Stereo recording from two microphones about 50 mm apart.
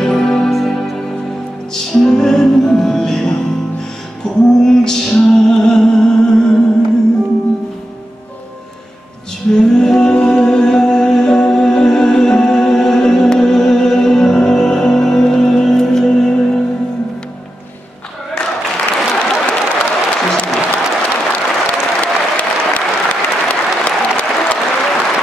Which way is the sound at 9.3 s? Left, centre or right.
Centre.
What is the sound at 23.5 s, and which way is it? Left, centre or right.
Applause, left.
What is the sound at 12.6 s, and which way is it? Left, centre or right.
Music, centre.